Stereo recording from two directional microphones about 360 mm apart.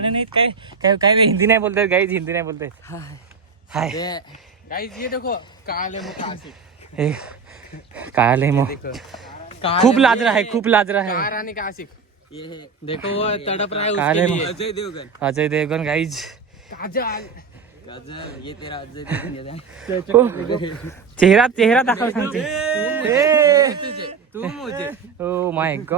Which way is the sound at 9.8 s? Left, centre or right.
Centre.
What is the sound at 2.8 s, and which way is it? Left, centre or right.
Speech, centre.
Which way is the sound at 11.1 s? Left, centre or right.
Left.